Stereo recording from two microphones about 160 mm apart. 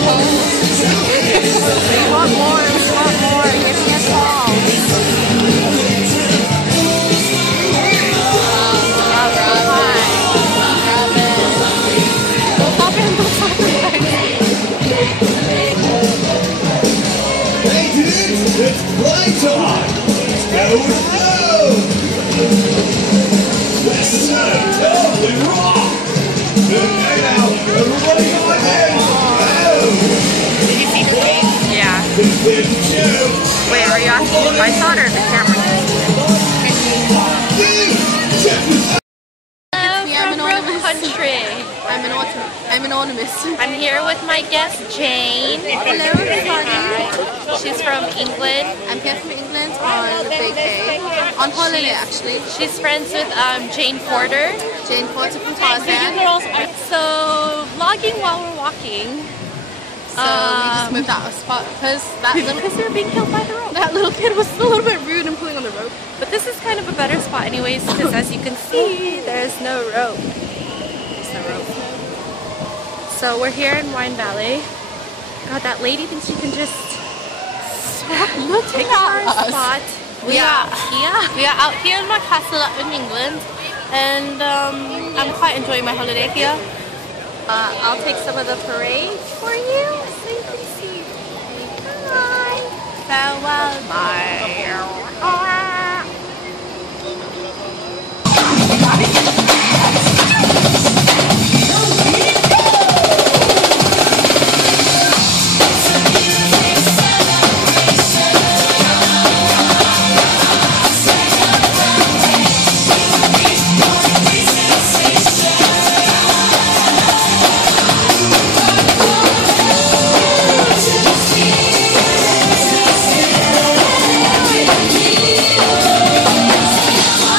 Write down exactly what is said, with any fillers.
want more, we want more. Give me a call. It's play time! Go with go! This is totally wrong! Okay, now, everybody going in! Go! Did you see the face? Yeah. Wait, are you asking if I saw it or the camera? Hello from Rogue Country. I'm an I'm anonymous. I'm here with my guest Jane. Hello everybody. She's from England. I'm here from England on vacay. On holiday actually. She's friends with um, Jane Porter. Jane Porter from Tarzan. So vlogging while we're walking. So um, we just moved out of spot because that little because we were being killed by the rope. That little kid was a little bit rude and pulling on the rope. But this is kind of a better spot anyways because as you can see there's no rope. There's no rope. So we're here in Wine Valley. God, that lady thinks she can just look take our spot. We yeah. are here. We are out here in my castle up in England, and um, I'm quite enjoying my holiday here. Uh, I'll take some of the parade for you, so you can see. Bye. Farewell. Bye.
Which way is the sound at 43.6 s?
5° left (ahead or behind).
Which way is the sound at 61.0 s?
25° right (ahead or behind).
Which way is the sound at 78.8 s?
20° left (ahead or behind).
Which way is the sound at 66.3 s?
10° left (ahead or behind).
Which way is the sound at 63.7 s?
25° right (ahead or behind).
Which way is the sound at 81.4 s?
5° left (ahead or behind).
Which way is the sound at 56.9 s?
5° left (ahead or behind).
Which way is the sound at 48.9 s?
20° right (ahead or behind).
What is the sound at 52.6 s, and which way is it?
A woman's voice, centre (ahead or behind).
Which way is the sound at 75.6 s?
10° right (ahead or behind).